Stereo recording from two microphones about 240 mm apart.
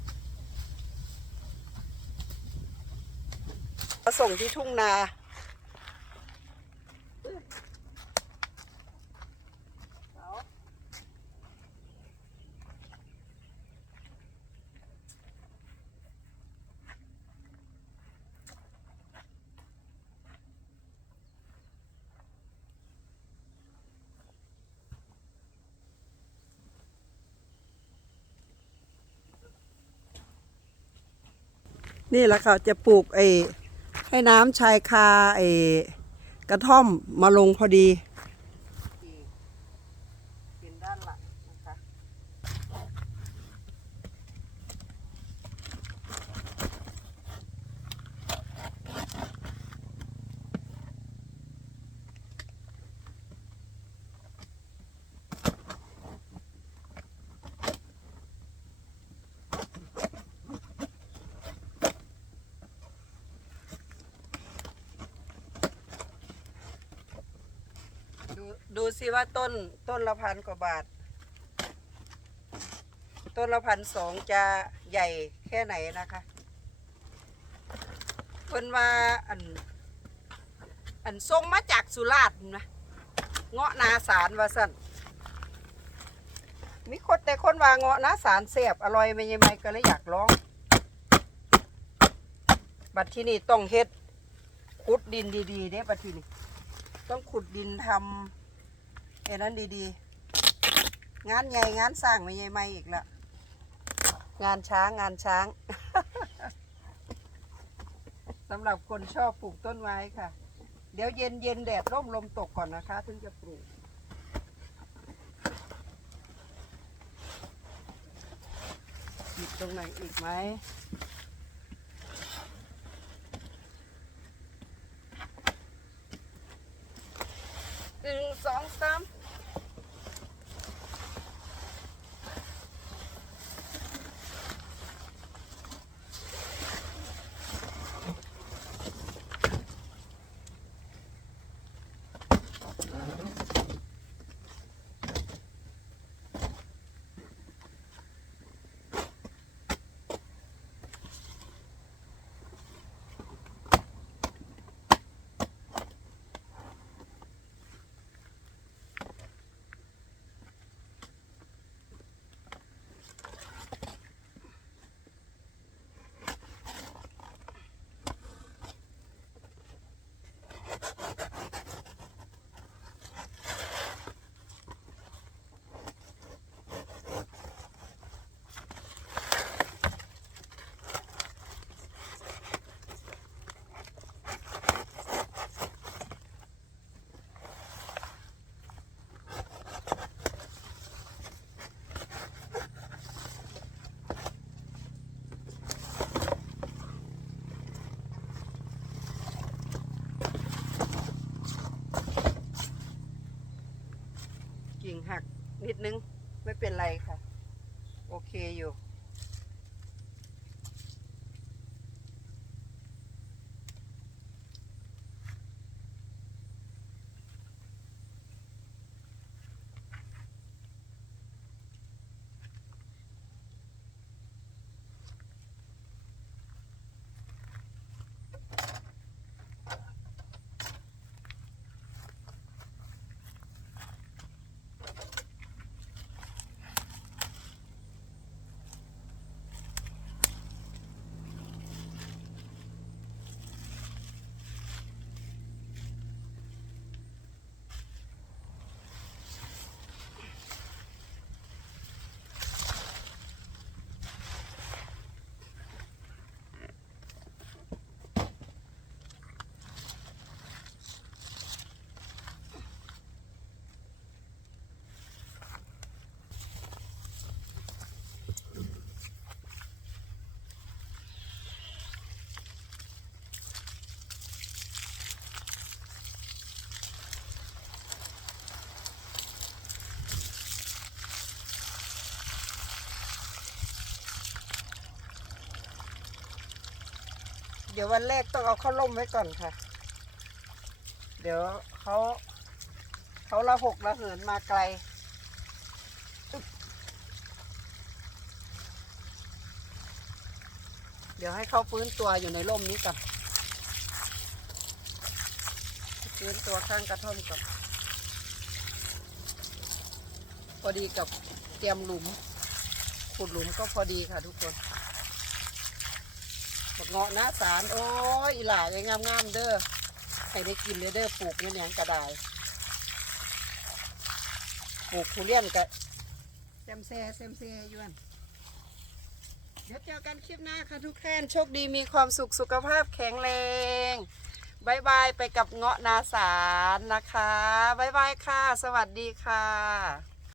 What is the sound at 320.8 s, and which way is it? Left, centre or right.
Speech, right.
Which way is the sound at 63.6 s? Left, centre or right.
Centre.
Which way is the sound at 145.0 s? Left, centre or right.
Right.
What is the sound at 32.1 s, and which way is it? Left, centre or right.
Speech, centre.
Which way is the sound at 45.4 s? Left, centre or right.
Centre.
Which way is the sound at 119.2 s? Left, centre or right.
Centre.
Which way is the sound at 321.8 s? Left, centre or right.
Right.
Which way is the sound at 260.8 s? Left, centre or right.
Centre.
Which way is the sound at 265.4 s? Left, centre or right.
Centre.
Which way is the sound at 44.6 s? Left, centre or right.
Centre.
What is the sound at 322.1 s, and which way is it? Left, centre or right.
Water, centre.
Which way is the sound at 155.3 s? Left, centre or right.
Centre.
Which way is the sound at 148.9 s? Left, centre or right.
Centre.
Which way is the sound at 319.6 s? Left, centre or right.
Centre.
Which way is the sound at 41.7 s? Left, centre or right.
Centre.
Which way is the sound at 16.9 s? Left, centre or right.
Centre.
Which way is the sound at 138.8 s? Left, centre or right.
Centre.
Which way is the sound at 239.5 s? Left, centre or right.
Centre.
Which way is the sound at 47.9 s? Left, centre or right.
Centre.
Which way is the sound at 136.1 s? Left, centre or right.
Centre.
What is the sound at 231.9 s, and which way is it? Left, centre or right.
Zipper, centre.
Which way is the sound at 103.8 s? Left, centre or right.
Centre.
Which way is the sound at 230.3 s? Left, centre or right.
Centre.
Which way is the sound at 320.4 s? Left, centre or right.
Centre.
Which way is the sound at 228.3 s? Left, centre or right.
Centre.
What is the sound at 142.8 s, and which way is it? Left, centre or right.
Pigeon, centre.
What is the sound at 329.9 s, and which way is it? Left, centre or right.
Speech, right.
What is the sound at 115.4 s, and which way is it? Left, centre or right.
Chop, centre.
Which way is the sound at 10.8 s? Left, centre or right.
Centre.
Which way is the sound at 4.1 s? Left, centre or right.
Centre.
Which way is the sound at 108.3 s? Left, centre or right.
Centre.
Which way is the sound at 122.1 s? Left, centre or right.
Centre.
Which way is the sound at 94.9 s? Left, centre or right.
Centre.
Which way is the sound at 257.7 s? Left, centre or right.
Right.